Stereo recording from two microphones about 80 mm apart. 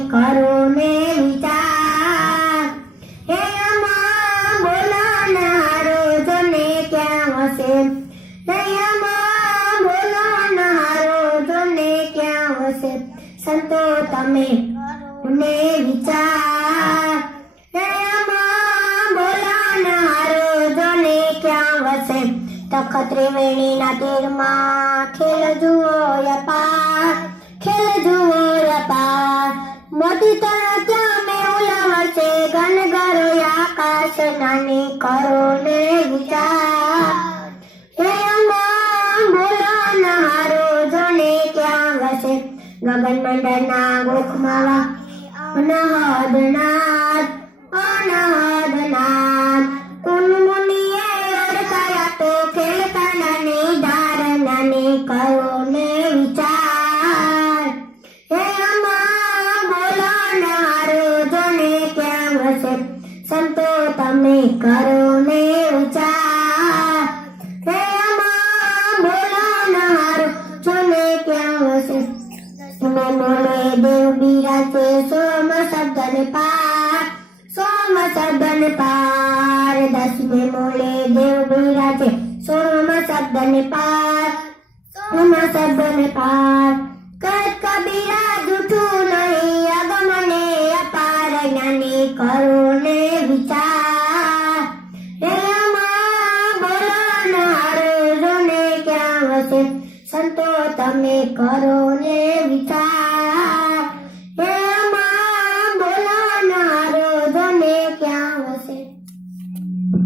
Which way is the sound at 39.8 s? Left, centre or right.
Centre.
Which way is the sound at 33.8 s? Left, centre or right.
Centre.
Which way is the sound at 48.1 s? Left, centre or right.
Right.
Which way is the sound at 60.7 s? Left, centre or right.
Centre.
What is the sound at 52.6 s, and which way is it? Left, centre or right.
Music, centre.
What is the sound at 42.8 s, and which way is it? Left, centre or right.
Speech, centre.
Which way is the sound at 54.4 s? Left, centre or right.
Centre.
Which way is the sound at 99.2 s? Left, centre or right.
Right.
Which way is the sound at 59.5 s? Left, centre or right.
Centre.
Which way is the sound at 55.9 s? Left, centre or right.
Centre.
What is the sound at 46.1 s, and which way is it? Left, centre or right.
Child singing, right.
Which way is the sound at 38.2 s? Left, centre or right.
Centre.